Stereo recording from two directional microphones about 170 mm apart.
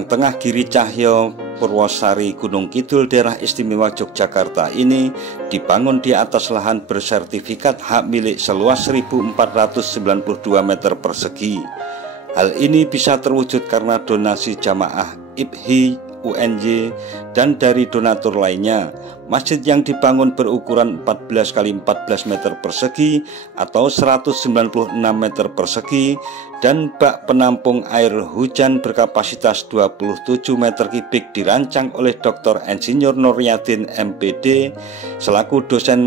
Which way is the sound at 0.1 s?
45° right (ahead or behind).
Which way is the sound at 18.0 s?
40° right (ahead or behind).